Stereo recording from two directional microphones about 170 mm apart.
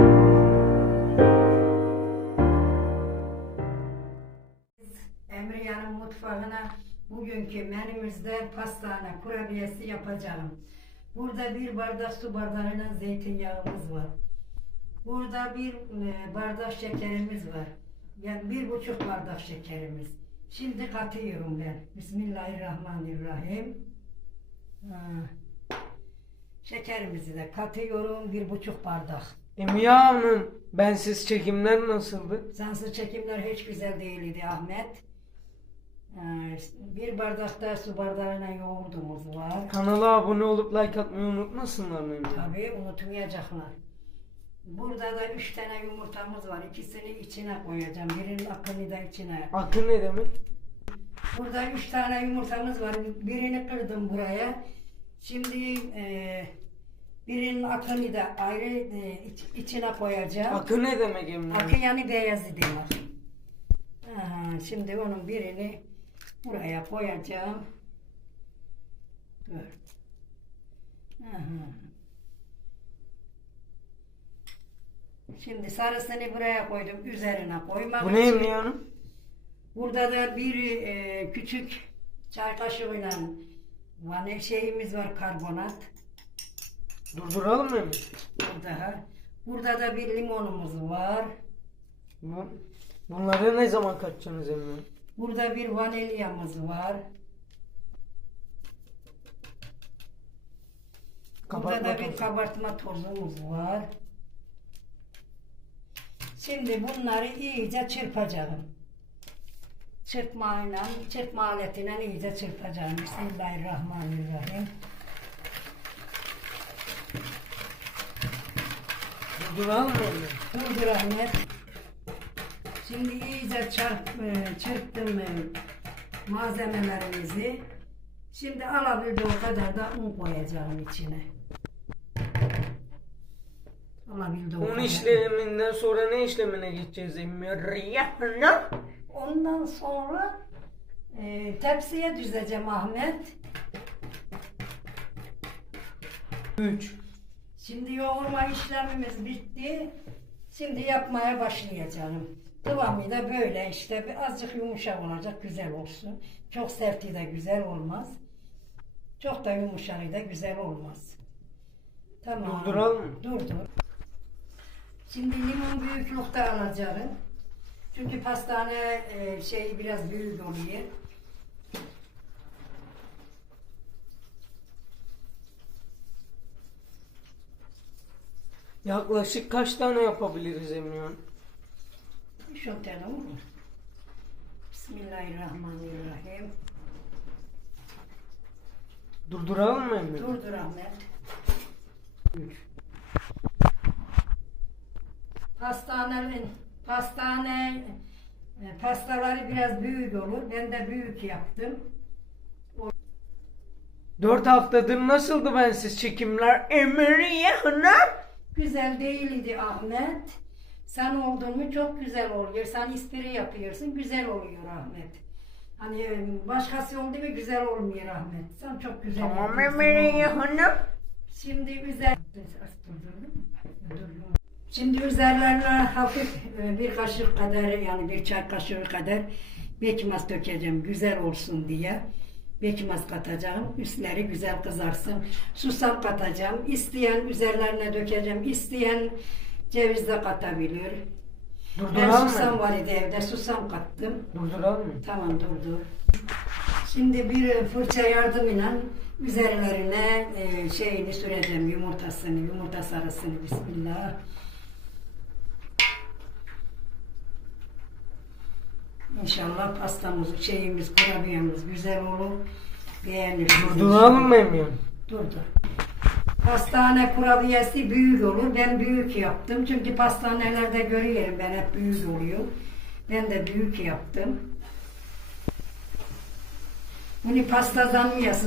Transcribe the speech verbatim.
Emriyan'ın mutfağına bugünkü menümüzde pastane kurabiyesi yapacağım. Burada bir bardak su bardağıyla zeytinyağımız var. Burada bir bardak şekerimiz var. Yani bir buçuk bardak şekerimiz. Şimdi katıyorum ben. Bismillahirrahmanirrahim. Ha. Şekerimizi de katıyorum, bir buçuk bardak. Emine Hanım, bensiz çekimler nasıldı? Sensiz çekimler hiç güzel değildi Ahmet. Bir bardakta su bardağına yoğurdumuz var. Kanala abone olup like atmayı unutmasınlar mı? Tabii unutmayacaklar. Burada da üç tane yumurtamız var. İkisini içine koyacağım. Birinin akını da içine. Akı ne demek? Burada üç tane yumurtamız var. Birini kırdım buraya. Şimdi e, birinin akını da ayrı e, iç, içine koyacağım. Akı ne demek Emine? Akı yani beyazı demek. Aha, şimdi onun birini buraya koyacağım. Dur. Aha. Şimdi sarısını buraya koydum, üzerine koymak için. Bu ne Emine Hanım? Burada da bir e, küçük çay kaşığıyla vanil şeyimiz var, karbonat. Durduralım mı? Burada, burada da bir limonumuz var. Bunları ne zaman kaçacaksınız Emine? Burada bir vanilyamız var. Kabartma burada da bir tozu. kabartma tozumuz var. Şimdi bunları iyice çırpacağım. Çırpmayla, çırpma aletiyle iyice çırpacağım. Bismillahirrahmanirrahim. Durduralım mı? Durdur Ahmet. Şimdi iyice çarp, çırptım malzemelerimizi. Şimdi alabildiği kadar da un koyacağım içine. Un işleminden sonra ne işlemine geçeceğiz Emine? Ondan sonra e, tepsiye düzeceğim Ahmet. üç. Şimdi yoğurma işlemimiz bitti. Şimdi yapmaya başlayacağım. Kıvamı da böyle işte azıcık yumuşak olacak, güzel olsun. Çok serti de güzel olmaz. Çok da yumuşak da güzel olmaz. Tamam. Durduralım mı? Durdur. Şimdi limon büyüklükte alacağım. Çünkü pastane e, şey biraz büyük oluyor. Yaklaşık kaç tane yapabiliriz Emine? üç on tane olur mu? Bismillahirrahmanirrahim. Durduralım mı Emine? Durdur Ahmet. üç. Pastanenin pastane pastaları biraz büyük olur. Ben de büyük yaptım. Dört haftadır nasıldı bensiz çekimler Emine Hanım? Güzel değildi Ahmet. Sen oldun mu çok güzel oluyor. Sen espri yapıyorsun, güzel oluyor Ahmet. Hani başkası oldu mu güzel olmuyor Ahmet. Sen çok güzel yapıyorsun. Tamam Emine Hanım. Şimdi üzerine Şimdi üzerlerine hafif bir kaşık kadar, yani bir çay kaşığı kadar pekmez dökeceğim güzel olsun diye. Pekmez katacağım, üstleri güzel kızarsın. Susam katacağım, isteyen üzerlerine dökeceğim, isteyen ceviz de katabilir. Durduralım ben susam mı? Var idi evde, susam kattım. Durduralım mı? Tamam durdur. Şimdi bir fırça yardımıyla üzerlerine e, şeyini süreceğim, yumurtasını, yumurta sarısını. Bismillah. İnşallah pastamız, şeyimiz, kurabiyemiz güzel olur. Beğenirsiniz. Durduralım mı Emine? Durdur. Pastane kurabiyesi büyük olur. Ben büyük yaptım. Çünkü pastanelerde görüyorum ben hep büyük oluyor. Ben de büyük yaptım. Bunu pasta zanmıyasın.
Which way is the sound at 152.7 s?
25° right (ahead or behind).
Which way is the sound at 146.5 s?
5° left (ahead or behind).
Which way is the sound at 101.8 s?
45° right (ahead or behind).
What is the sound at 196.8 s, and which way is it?
A woman's voice, 35° right (ahead or behind).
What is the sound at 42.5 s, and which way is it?
A man's voice, 30° right (ahead or behind).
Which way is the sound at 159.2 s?
40° right (ahead or behind).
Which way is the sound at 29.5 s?
5° right (ahead or behind).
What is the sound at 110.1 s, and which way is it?
A woman's voice, 45° right (ahead or behind).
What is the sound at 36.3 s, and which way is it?
Speech, 50° right (ahead or behind).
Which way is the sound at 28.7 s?
30° right (ahead or behind).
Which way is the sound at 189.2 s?
5° right (ahead or behind).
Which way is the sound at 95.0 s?
35° right (ahead or behind).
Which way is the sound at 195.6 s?
30° right (ahead or behind).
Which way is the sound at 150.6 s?
20° right (ahead or behind).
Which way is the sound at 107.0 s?
40° right (ahead or behind).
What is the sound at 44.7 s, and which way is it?
A man's voice, 20° right (ahead or behind).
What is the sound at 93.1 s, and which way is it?
Speech, 10° right (ahead or behind).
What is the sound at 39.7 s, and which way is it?
Speech, 5° right (ahead or behind).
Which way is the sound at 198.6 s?
25° right (ahead or behind).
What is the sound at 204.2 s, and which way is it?
Speech, centre (ahead or behind).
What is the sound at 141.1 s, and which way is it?
A woman's voice, 20° right (ahead or behind).